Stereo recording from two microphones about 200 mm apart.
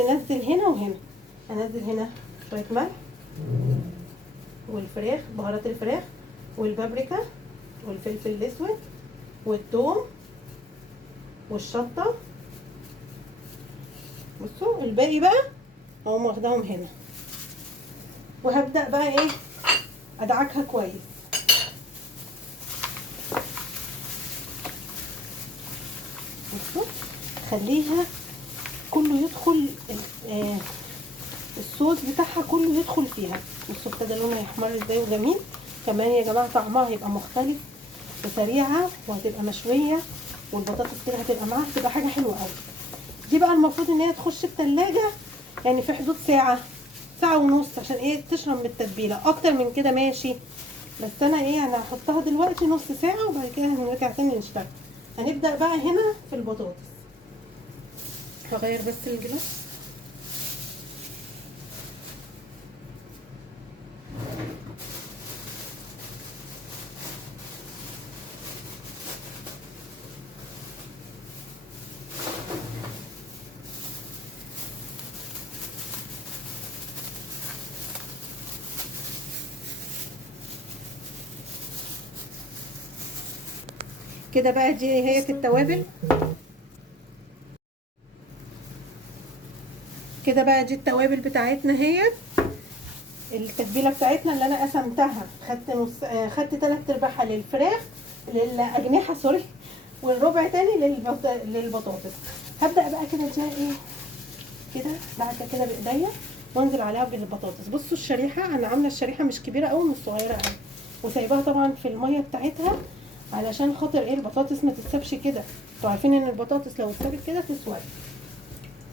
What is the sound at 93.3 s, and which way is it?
A woman's voice, 50° right (ahead or behind).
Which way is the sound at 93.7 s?
30° right (ahead or behind).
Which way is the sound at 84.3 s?
40° right (ahead or behind).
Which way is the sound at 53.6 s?
35° right (ahead or behind).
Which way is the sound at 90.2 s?
50° right (ahead or behind).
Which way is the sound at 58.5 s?
50° right (ahead or behind).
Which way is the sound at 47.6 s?
35° right (ahead or behind).